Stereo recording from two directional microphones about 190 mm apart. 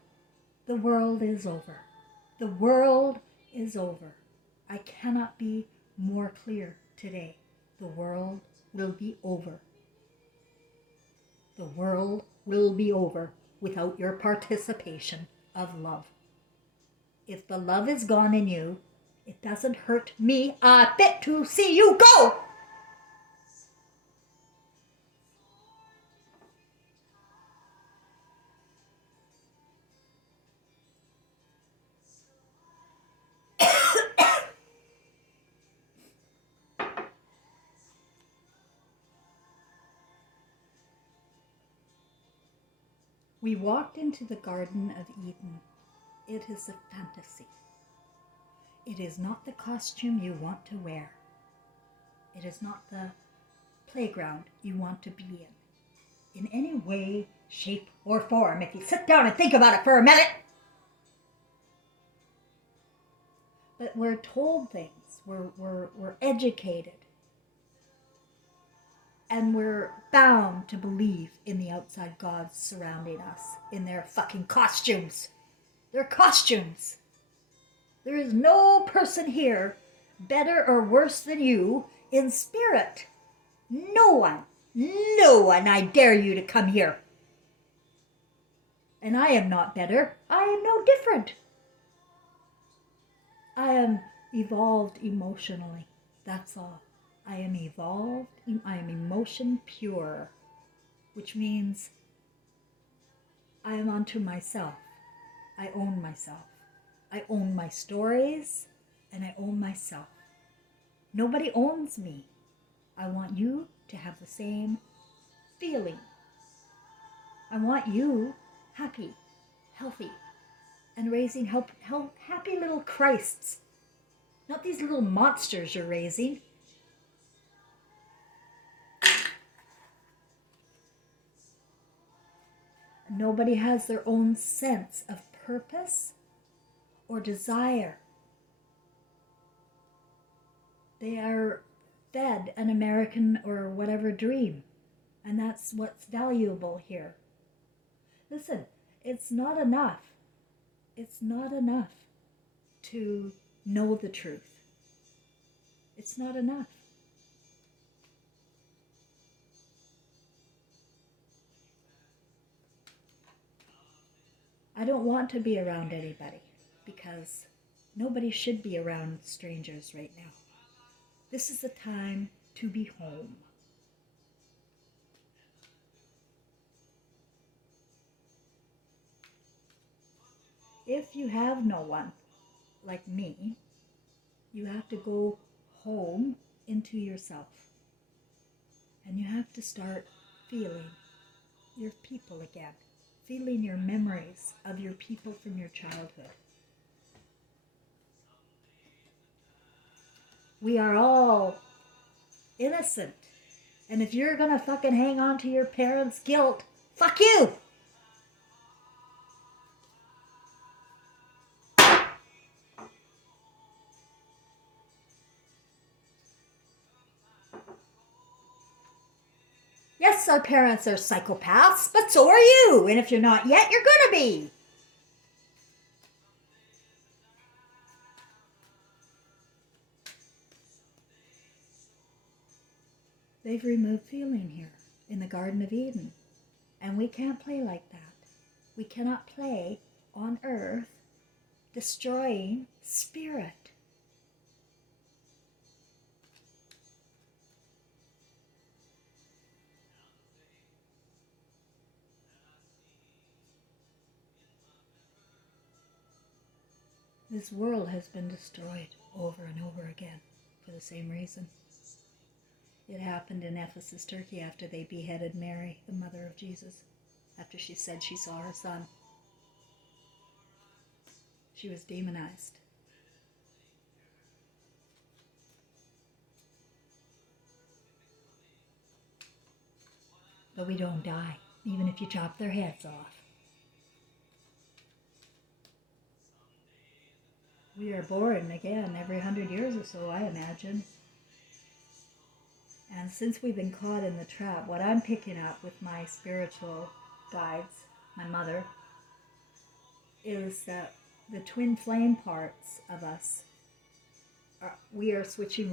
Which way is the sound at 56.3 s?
50° left (ahead or behind).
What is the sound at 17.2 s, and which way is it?
Speech, 50° left (ahead or behind).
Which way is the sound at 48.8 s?
50° left (ahead or behind).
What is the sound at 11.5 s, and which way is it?
Speech, 45° left (ahead or behind).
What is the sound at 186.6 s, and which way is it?
Speech, 45° left (ahead or behind).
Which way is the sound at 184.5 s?
50° left (ahead or behind).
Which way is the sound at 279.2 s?
25° left (ahead or behind).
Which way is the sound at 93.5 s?
45° left (ahead or behind).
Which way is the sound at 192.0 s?
55° left (ahead or behind).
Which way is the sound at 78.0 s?
45° left (ahead or behind).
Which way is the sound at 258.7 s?
45° left (ahead or behind).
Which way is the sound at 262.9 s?
50° left (ahead or behind).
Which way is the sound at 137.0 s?
45° left (ahead or behind).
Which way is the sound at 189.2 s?
50° left (ahead or behind).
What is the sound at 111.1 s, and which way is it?
Speech, 55° left (ahead or behind).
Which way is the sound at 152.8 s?
45° left (ahead or behind).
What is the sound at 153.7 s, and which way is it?
Speech, 50° left (ahead or behind).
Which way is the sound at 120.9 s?
50° left (ahead or behind).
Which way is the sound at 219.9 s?
45° left (ahead or behind).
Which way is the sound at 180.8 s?
45° left (ahead or behind).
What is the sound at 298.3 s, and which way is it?
Speech, 55° left (ahead or behind).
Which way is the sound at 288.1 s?
50° left (ahead or behind).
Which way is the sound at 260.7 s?
45° left (ahead or behind).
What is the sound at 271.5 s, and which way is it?
Speech, 50° left (ahead or behind).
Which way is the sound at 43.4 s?
45° left (ahead or behind).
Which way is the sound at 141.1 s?
45° left (ahead or behind).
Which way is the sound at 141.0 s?
45° left (ahead or behind).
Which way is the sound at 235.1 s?
50° left (ahead or behind).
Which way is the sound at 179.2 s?
25° left (ahead or behind).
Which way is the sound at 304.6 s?
50° left (ahead or behind).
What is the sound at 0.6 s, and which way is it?
Speech, 45° left (ahead or behind).